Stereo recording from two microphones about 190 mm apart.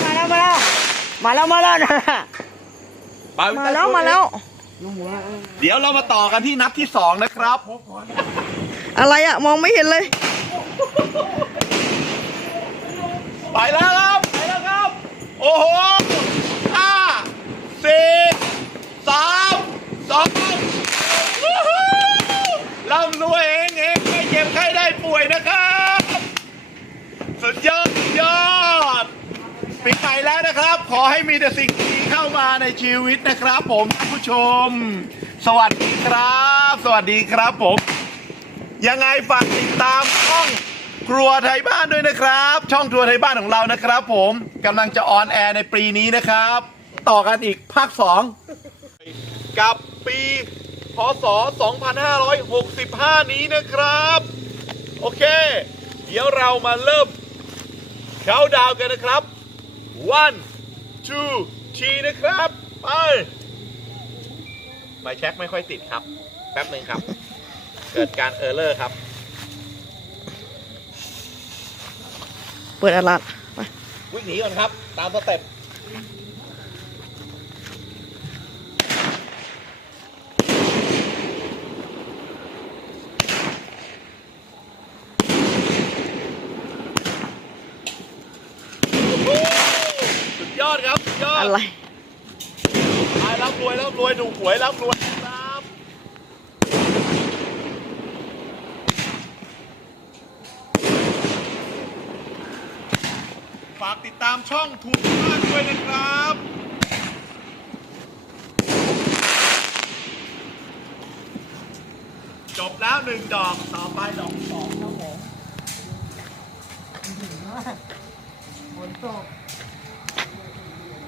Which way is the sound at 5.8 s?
60° left (ahead or behind).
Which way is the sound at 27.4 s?
Centre (ahead or behind).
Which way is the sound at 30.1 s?
20° left (ahead or behind).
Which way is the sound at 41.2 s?
20° left (ahead or behind).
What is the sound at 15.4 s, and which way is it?
Speech, 10° left (ahead or behind).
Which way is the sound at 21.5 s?
Centre (ahead or behind).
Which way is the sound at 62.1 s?
10° left (ahead or behind).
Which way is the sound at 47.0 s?
10° left (ahead or behind).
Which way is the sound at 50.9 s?
10° left (ahead or behind).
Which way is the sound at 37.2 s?
10° left (ahead or behind).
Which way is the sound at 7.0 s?
5° left (ahead or behind).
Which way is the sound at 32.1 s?
20° left (ahead or behind).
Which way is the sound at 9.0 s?
Centre (ahead or behind).